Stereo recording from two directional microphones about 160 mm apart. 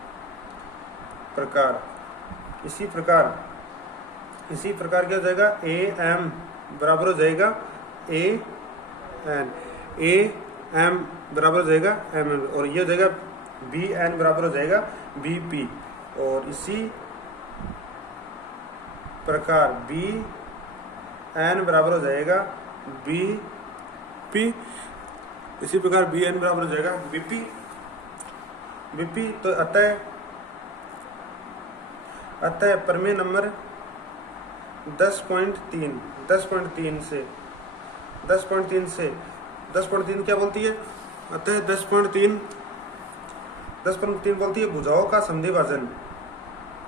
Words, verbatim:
प्रकार। इसी प्रकार इसी प्रकार क्या हो जाएगा, ए एम बराबर हो जाएगा ए एन, ए एम बराबर हो जाएगा एम एन, और ये हो जाएगा बी एन बराबर हो जाएगा बी पी। और इसी प्रकार बी एन बराबर हो जाएगा बी पी, इसी प्रकार बी एन बराबर हो जाएगा बी पी बी पी। तो अतः अतः प्रमेय नंबर दस पॉइंट तीन दस पॉइंट तीन से दस पॉइंट तीन से दस पॉइंट तीन क्या बोलती है, अतः दस पॉइंट तीन दस पॉइंट तीन बोलती है भुजाओं का समद्विभाजन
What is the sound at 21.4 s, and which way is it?
Speech, 90° right.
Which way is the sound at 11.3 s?
90° right.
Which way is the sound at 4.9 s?
90° right.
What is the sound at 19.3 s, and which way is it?
Speech, 90° right.